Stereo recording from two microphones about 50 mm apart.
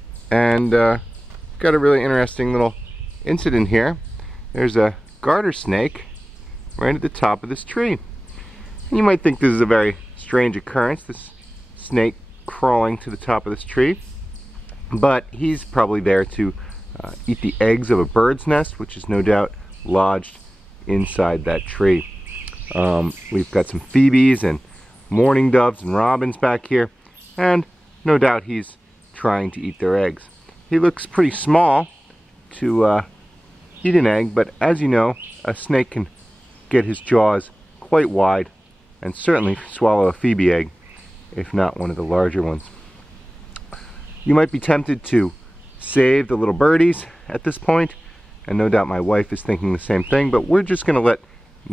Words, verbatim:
And uh, got a really interesting little incident here. There's a garter snake right at the top of this tree. And you might think this is a very strange occurrence, this snake crawling to the top of this tree. But he's probably there to uh, eat the eggs of a bird's nest, which is no doubt lodged inside that tree. Um, we've got some phoebes and mourning doves and robins back here, and no doubt he's trying to eat their eggs. He looks pretty small to uh, eat an egg, but as you know, a snake can get his jaws quite wide and certainly swallow a phoebe egg, if not one of the larger ones. You might be tempted to save the little birdies at this point, and no doubt my wife is thinking the same thing, but we're just going to let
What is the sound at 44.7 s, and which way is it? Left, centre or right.
Speech, left.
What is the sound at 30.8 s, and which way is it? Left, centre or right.
Speech, left.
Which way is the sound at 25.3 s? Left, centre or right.
Left.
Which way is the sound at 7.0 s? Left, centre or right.
Left.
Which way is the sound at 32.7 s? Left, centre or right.
Centre.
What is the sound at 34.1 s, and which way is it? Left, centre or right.
Speech, centre.